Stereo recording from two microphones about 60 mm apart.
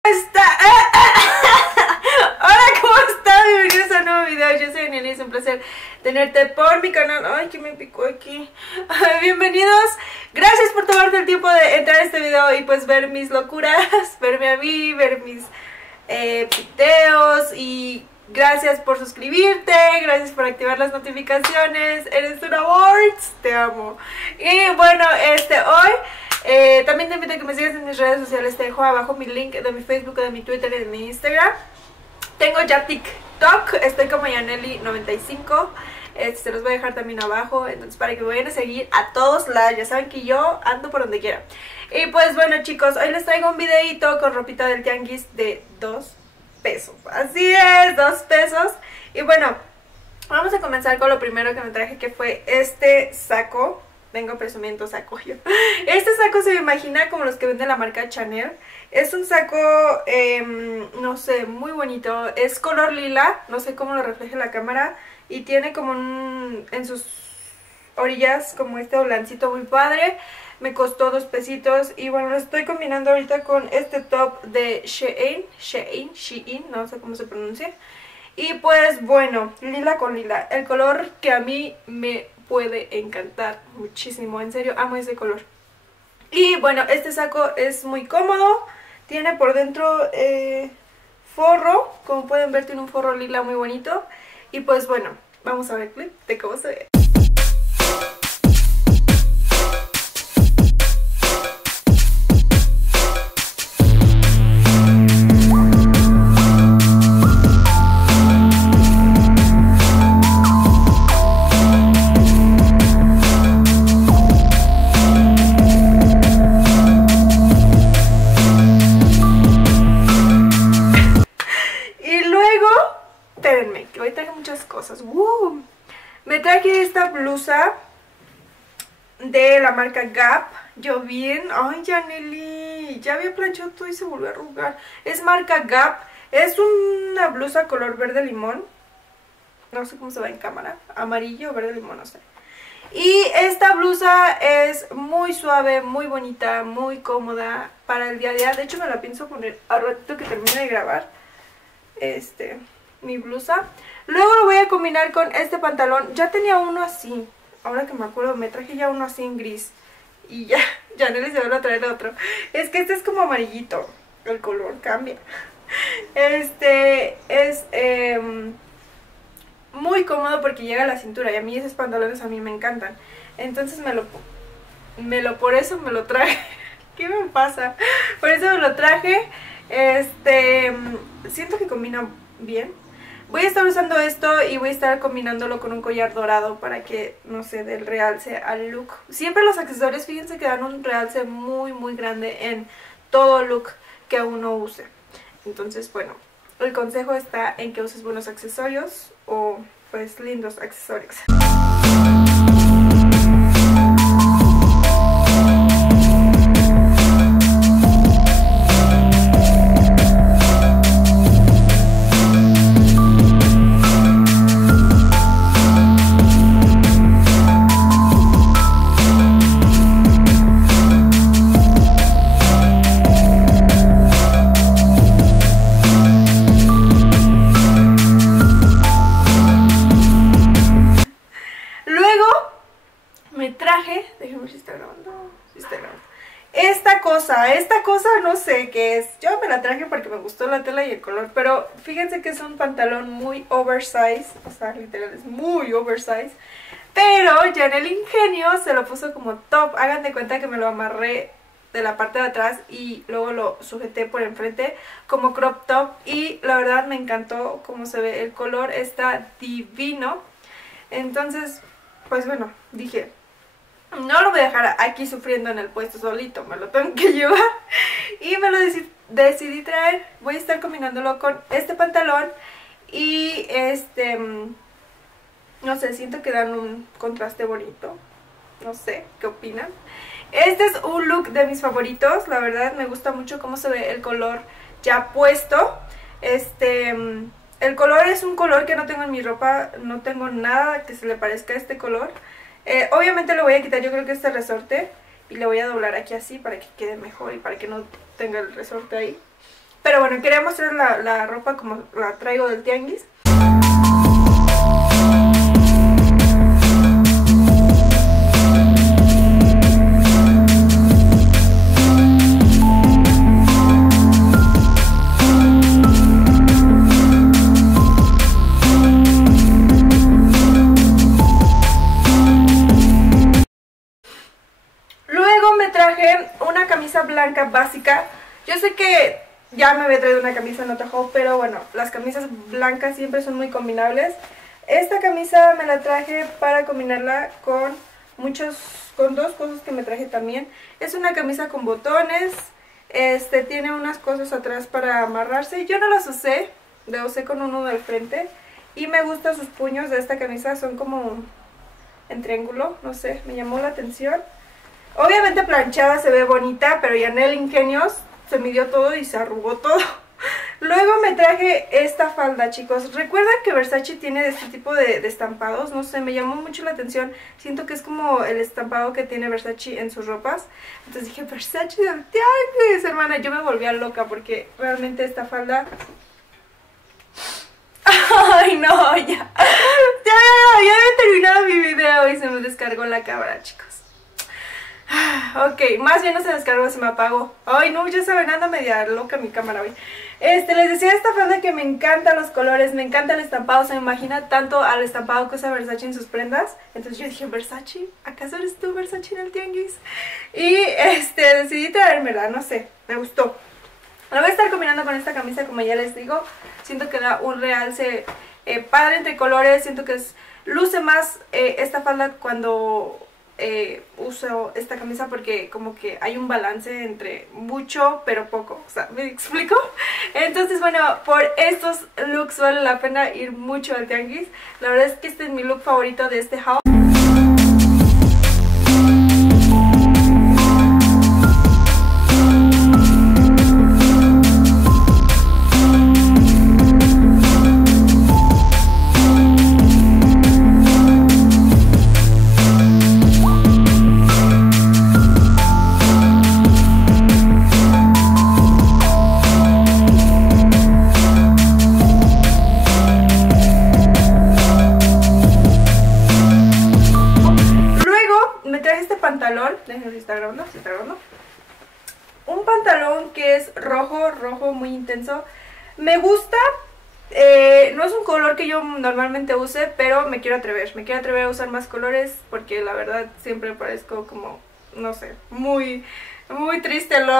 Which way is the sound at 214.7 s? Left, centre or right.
Centre.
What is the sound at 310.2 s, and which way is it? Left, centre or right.
Music, centre.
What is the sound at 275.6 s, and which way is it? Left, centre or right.
A woman's voice, centre.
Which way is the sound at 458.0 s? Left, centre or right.
Centre.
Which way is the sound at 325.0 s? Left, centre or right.
Centre.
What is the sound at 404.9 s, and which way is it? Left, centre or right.
Speech, centre.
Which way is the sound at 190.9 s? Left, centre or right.
Centre.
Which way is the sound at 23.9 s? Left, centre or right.
Centre.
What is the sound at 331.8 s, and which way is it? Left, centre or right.
Speech, centre.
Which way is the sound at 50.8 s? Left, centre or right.
Centre.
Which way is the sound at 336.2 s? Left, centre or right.
Centre.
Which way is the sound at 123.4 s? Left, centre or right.
Centre.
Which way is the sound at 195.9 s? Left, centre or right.
Left.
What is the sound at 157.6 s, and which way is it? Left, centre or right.
Speech, centre.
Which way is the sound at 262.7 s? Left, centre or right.
Centre.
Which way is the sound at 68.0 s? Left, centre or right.
Centre.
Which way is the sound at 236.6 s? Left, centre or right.
Centre.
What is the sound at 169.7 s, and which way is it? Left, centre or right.
Speech, centre.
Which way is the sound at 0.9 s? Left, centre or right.
Centre.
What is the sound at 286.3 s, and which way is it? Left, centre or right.
Speech, centre.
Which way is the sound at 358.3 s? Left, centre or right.
Centre.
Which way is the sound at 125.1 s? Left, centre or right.
Centre.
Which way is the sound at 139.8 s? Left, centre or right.
Centre.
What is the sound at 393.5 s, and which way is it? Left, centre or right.
Speech, centre.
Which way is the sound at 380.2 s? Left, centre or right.
Centre.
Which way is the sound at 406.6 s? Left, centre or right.
Centre.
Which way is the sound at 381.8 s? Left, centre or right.
Centre.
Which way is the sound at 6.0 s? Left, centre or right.
Centre.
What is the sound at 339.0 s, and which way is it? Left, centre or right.
Speech, centre.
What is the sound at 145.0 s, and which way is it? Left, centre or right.
A woman's voice, centre.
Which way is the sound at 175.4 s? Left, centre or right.
Centre.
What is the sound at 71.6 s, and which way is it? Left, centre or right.
A man's voice, centre.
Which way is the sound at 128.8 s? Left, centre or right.
Centre.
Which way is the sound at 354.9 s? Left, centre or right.
Centre.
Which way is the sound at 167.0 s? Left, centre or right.
Centre.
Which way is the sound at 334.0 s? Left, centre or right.
Centre.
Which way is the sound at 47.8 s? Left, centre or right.
Centre.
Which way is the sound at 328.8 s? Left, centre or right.
Centre.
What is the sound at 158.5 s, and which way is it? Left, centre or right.
A woman's voice, centre.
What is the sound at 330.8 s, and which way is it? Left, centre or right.
Speech, centre.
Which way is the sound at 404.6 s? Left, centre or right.
Left.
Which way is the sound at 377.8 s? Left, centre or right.
Centre.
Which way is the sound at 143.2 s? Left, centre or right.
Centre.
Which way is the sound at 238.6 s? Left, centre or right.
Centre.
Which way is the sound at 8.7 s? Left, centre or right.
Centre.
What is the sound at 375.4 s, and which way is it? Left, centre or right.
Speech, centre.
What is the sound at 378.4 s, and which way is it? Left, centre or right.
Whimper, centre.